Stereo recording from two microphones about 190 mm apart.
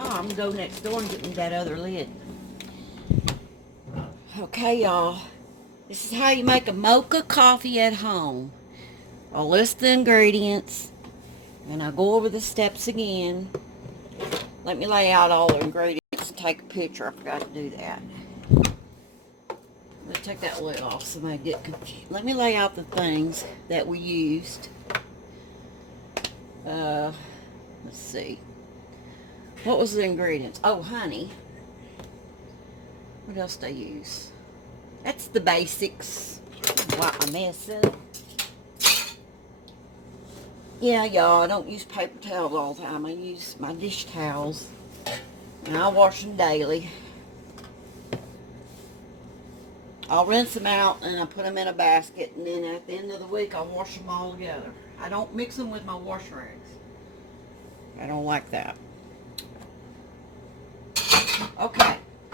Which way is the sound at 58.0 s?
45° right (ahead or behind).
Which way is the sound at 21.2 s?
40° right (ahead or behind).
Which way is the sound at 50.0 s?
40° right (ahead or behind).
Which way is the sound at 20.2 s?
45° right (ahead or behind).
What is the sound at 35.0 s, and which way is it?
A woman's voice, 55° right (ahead or behind).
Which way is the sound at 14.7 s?
40° right (ahead or behind).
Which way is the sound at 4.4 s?
40° right (ahead or behind).